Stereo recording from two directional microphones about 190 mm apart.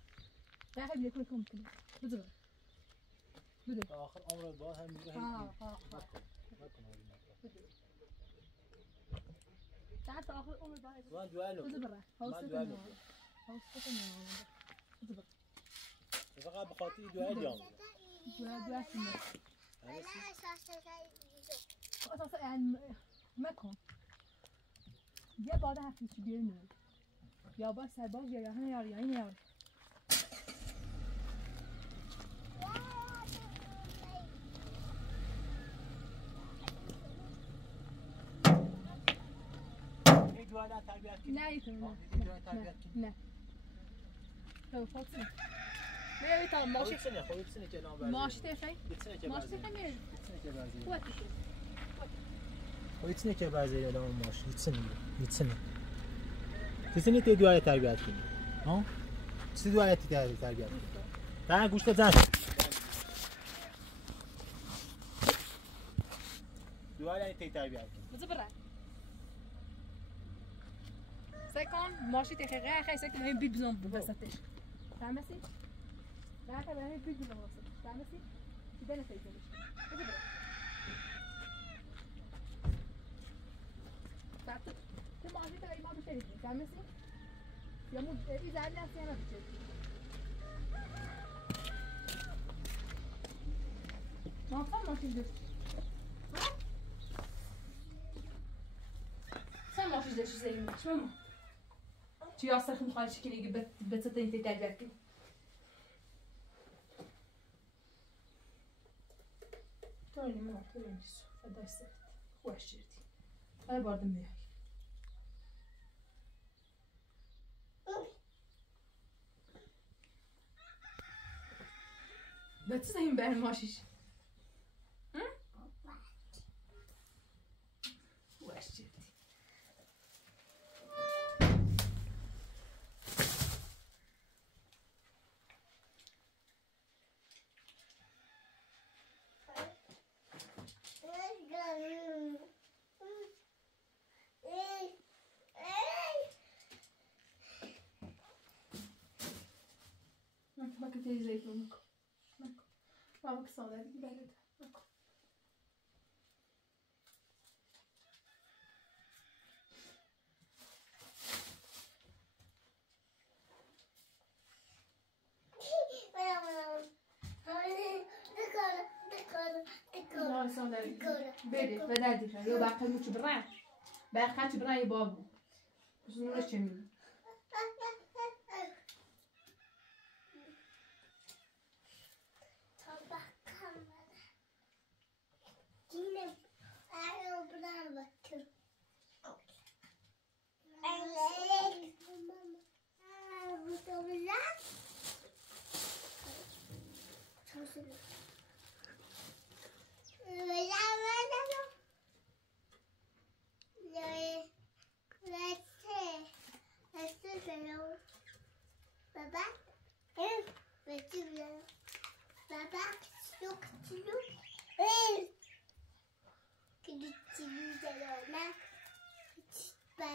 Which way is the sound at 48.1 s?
25° left (ahead or behind).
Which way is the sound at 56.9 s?
30° right (ahead or behind).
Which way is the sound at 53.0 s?
10° left (ahead or behind).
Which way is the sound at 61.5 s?
5° right (ahead or behind).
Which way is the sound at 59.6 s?
20° right (ahead or behind).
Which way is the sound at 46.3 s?
70° left (ahead or behind).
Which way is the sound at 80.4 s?
25° right (ahead or behind).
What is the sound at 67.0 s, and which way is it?
Speech, centre (ahead or behind).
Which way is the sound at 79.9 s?
10° right (ahead or behind).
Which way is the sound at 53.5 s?
10° right (ahead or behind).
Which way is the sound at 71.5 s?
40° left (ahead or behind).